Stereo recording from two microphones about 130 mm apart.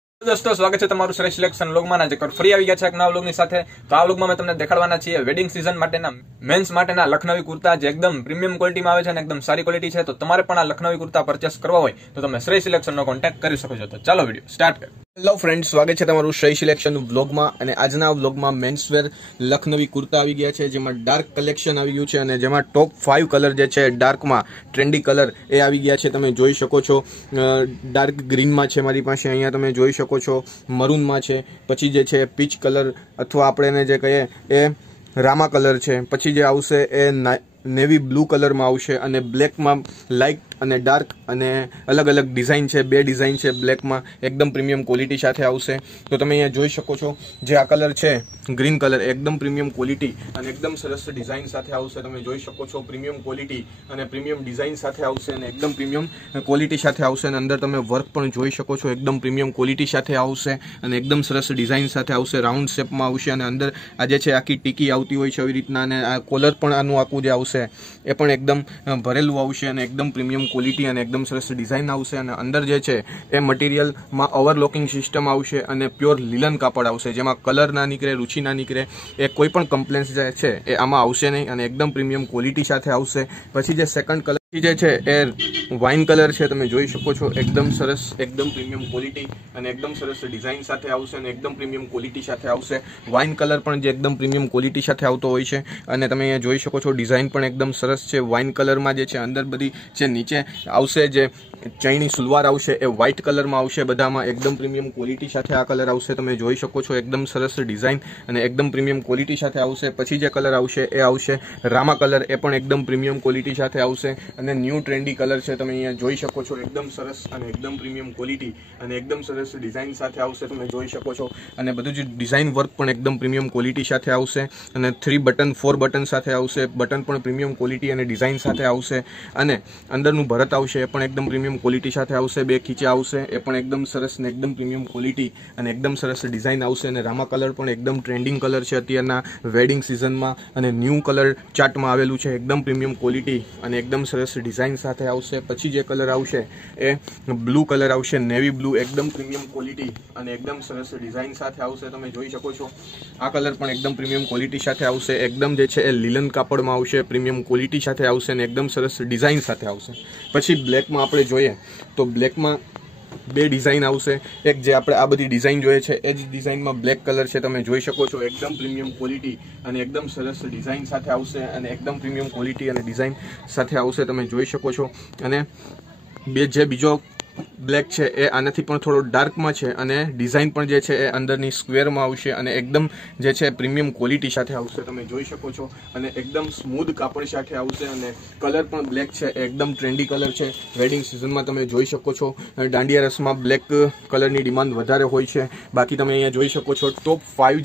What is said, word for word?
दोस्तों स्वागत है तमाરું શ્રેષ્ઠ સિલેક્શન વ્લોગમાં આજે ફરી આવી ગયા છે એક નવા વ્લોગની સાથે। તો આ વ્લોગમાં મેં તમને દેખાડવાના છીએ વેડિંગ સીઝન માટેના મેન્સ માટેના લખનવી કુર્તા જે એકદમ પ્રીમિયમ ક્વોલિટીમાં આવે છે અને એકદમ સારી ક્વોલિટી છે। તો તમારે પણ આ લખનવી કુર્તા પરચેસ કરવા હોય તો તમે શ્રેષ્ઠ સિલેક્શનનો કોન્ટેક્ટ કરી શકો છો। તો ચાલો વિડિયો સ્ટાર્ટ કરીએ। હેલો ફ્રેન્ડ્સ, સ્વાગત છે તમારું શ્રેષ્ઠ સિલેક્શન વ્લોગમાં અને આજના વ્લોગમાં મેન્સવેર લખનવી કુર્તા આવી ગયા છે જેમાં ડાર્ક કલેક્શન આવી ગયું છે અને જેમાં ટોપ પાંચ કલર જે છે ડાર્કમાં ટ્રેન્ડી કલર એ આવી ગયા છે। તમે જોઈ શકો છો ડાર્ક ગ્રીનમાં છે મારી પાસે, અહીંયા તમે જોઈ શકો છો મરૂનમાં છે, પછી જે છે પીચ કલર અથવા આપણે જે કહીએ એ રામા કલર છે, પછી જે આવશે એ નેવી બ્લુ કલરમાં આવશે અને બ્લેકમાં લાઇટ અને ડાર્ક અને અલગ અલગ ડિઝાઇન છે, બે ડિઝાઇન છે બ્લેકમાં એકદમ પ્રીમિયમ ક્વોલિટી સાથે આવશે। તો તમે અહીંયા જોઈ શકો છો જે આ કલર છે ગ્રીન કલર એકદમ પ્રીમિયમ ક્વોલિટી અને એકદમ સરસ ડિઝાઇન સાથે આવશે। તમે જોઈ શકો છો પ્રીમિયમ ક્વોલિટી અને પ્રીમિયમ ડિઝાઇન સાથે આવશે અને એકદમ પ્રીમિયમ ક્વોલિટી સાથે આવશે અને અંદર તમે વર્ક પણ જોઈ શકો છો એકદમ પ્રીમિયમ ક્વોલિટી સાથે આવશે અને એકદમ સરસ ડિઝાઇન સાથે આવશે, રાઉન્ડ શેપમાં આવશે અને અંદર આ જે છે આખી ટીકી આવતી હોય છે આવી રીતના અને આ કોલર પણ આનું આખું જે આવશે એ પણ એકદમ ભરેલું આવશે અને એકદમ પ્રીમિયમ ક્વોલિટી અને એકદમ સરસ ડિઝાઇન આવશે અને અંદર જે છે એ મટીરિયલમાં ઓવરલોકિંગ સિસ્ટમ આવશે અને પ્યોર લીલન કાપડ આવશે જેમાં કલર ના નીકળે, રૂચી ના નીકળે, એ કોઈ પણ કમ્પ્લેન્સ જે છે એ આમાં આવશે નહીં અને એકદમ પ્રીમિયમ ક્વોલિટી સાથે આવશે। પછી જે સેકન્ડ કલર જે છે એ વાઇન કલર છે, તમે જોઈ શકો છો એકદમ સરસ એકદમ પ્રીમિયમ ક્વોલિટી અને એકદમ સરસ ડિઝાઇન સાથે આવશે અને એકદમ પ્રીમિયમ ક્વોલિટી સાથે આવશે। વાઇન કલર પણ જે એકદમ પ્રીમિયમ ક્વોલિટી સાથે આવતો હોય છે અને તમે અહીંયા જોઈ શકો છો ડિઝાઇન પણ એકદમ સરસ છે। વાઇન કલરમાં જે છે અંદર બધી જે નીચે આવશે જે ચૈની સલવાર આવશે એ વ્હાઇટ કલરમાં આવશે, બધામાં એકદમ પ્રીમિયમ ક્વોલિટી સાથે આ કલર આવશે। તમે જોઈ શકો છો એકદમ સરસ ડિઝાઇન અને એકદમ પ્રીમિયમ ક્વોલિટી સાથે આવશે। પછી જે કલર આવશે એ આવશે રામા કલર, એ પણ એકદમ પ્રીમિયમ ક્વોલિટી સાથે આવશે અને ન્યૂ ટ્રેન્ડી કલર છે, તમે અહીંયા જોઈ શકો છો એકદમ સરસ અને એકદમ પ્રીમિયમ ક્વોલિટી અને એકદમ સરસ ડિઝાઇન સાથે આવશે, તમે જોઈ શકો છો અને બધું જ ડિઝાઇન વર્ક પણ એકદમ પ્રીમિયમ ક્વોલિટી સાથે આવશે અને થ્રી બટન ફોર બટન સાથે આવશે, બટન પણ પ્રીમિયમ ક્વોલિટી અને ડિઝાઇન સાથે આવશે અને અંદરનું ભરત આવશે એ પણ એકદમ પ્રીમિયમ ક્વોલિટી સાથે આવશે, બે ખીચા આવશે એ પણ એકદમ સરસ ને એકદમ પ્રીમિયમ ક્વોલિટી અને એકદમ સરસ ડિઝાઇન આવશે અને રામા કલર પણ એકદમ ટ્રેન્ડિંગ કલર છે અત્યારના વેડિંગ સિઝનમાં અને ન્યૂ કલર ચાર્ટમાં આવેલું છે, એકદમ પ્રીમિયમ ક્વોલિટી અને એકદમ સરસ ડિઝાઇન સાથે આવશે। પછી જે કલર આવશે એ બ્લુ કલર આવશે, નેવી બ્લુ, એકદમ પ્રીમિયમ ક્વોલિટી અને એકદમ સરસ ડિઝાઇન સાથે આવશે। તમે જોઈ શકો છો આ કલર પણ એકદમ પ્રીમિયમ ક્વોલિટી સાથે આવશે, એકદમ જે છે એ લીલન કાપડમાં આવશે, પ્રીમિયમ ક્વોલિટી સાથે આવશે અને એકદમ સરસ ડિઝાઇન સાથે આવશે। પછી બ્લેકમાં આપણે જોઈએ તો બ્લેકમાં બે ડિઝાઇન આવશે, એક જે આપણે આ બધી ડિઝાઇન જોઈએ છે એ જ ડિઝાઇનમાં બ્લેક કલર છે, તમે જોઈ શકો છો એકદમ પ્રીમિયમ ક્વોલિટી અને એકદમ સરસ ડિઝાઇન સાથે આવશે અને એકદમ પ્રીમિયમ ક્વોલિટી અને ડિઝાઇન સાથે આવશે, તમે જોઈ શકો છો। અને બે જે બીજો બ્લેક છે એ આનાથી પણ થોડો ડાર્કમાં છે અને ડિઝાઇન પણ જે છે એ અંદરની સ્ક્વેરમાં આવશે અને એકદમ જે છે પ્રીમિયમ ક્વોલિટી સાથે આવશે, તમે જોઈ શકો છો અને એકદમ સ્મૂધ કાપડ સાથે આવશે અને કલર પણ બ્લેક છે, એકદમ ટ્રેન્ડી કલર છે વેડિંગ સિઝનમાં, તમે જોઈ શકો છો દાંડિયા રસમાં બ્લેક કલરની ડિમાન્ડ વધારે હોય છે। બાકી તમે અહીંયા જોઈ શકો છો ટોપ ફાઇવ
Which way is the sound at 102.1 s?
45° right (ahead or behind).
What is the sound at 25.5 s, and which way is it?
A man's voice, 35° left (ahead or behind).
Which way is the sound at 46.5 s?
40° right (ahead or behind).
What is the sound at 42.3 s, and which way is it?
Speech, 5° left (ahead or behind).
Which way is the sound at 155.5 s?
10° left (ahead or behind).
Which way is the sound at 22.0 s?
35° right (ahead or behind).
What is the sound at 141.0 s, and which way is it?
Speech, 15° right (ahead or behind).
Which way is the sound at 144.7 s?
15° right (ahead or behind).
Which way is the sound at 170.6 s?
10° right (ahead or behind).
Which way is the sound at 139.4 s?
30° right (ahead or behind).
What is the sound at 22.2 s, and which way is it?
Speech, 20° right (ahead or behind).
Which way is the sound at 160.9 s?
30° left (ahead or behind).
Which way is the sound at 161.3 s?
20° left (ahead or behind).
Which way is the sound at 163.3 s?
20° left (ahead or behind).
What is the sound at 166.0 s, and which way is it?
Speech, 65° right (ahead or behind).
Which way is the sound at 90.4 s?
10° right (ahead or behind).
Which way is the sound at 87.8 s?
5° right (ahead or behind).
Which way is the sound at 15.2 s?
15° left (ahead or behind).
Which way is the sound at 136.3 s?
25° left (ahead or behind).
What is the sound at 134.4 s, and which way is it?
Speech, 50° right (ahead or behind).